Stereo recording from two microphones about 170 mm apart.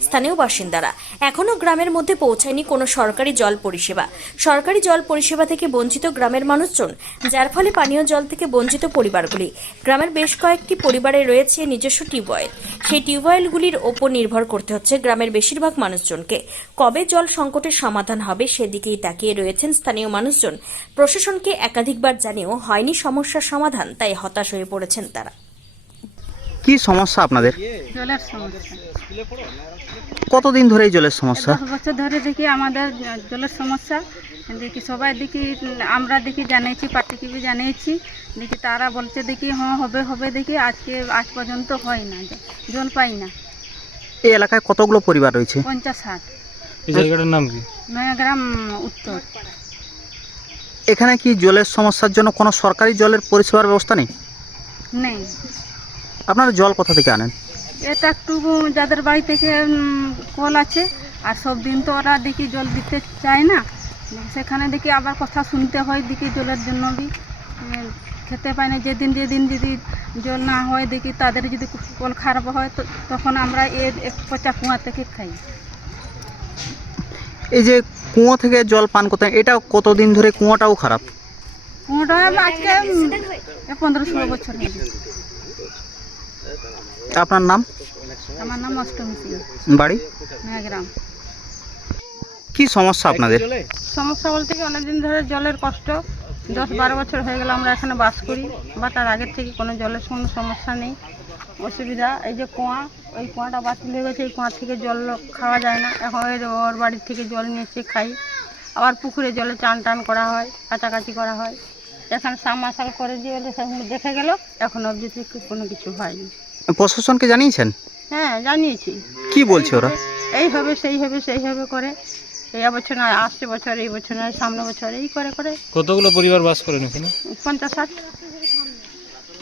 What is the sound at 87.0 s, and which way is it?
Speech, 15° left (ahead or behind).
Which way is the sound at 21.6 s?
10° right (ahead or behind).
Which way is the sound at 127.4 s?
15° left (ahead or behind).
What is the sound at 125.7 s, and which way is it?
Speech, 40° left (ahead or behind).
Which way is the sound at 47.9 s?
15° left (ahead or behind).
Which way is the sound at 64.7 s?
15° left (ahead or behind).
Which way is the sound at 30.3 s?
10° left (ahead or behind).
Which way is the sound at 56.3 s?
15° left (ahead or behind).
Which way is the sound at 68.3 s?
15° left (ahead or behind).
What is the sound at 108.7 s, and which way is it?
Speech, 15° left (ahead or behind).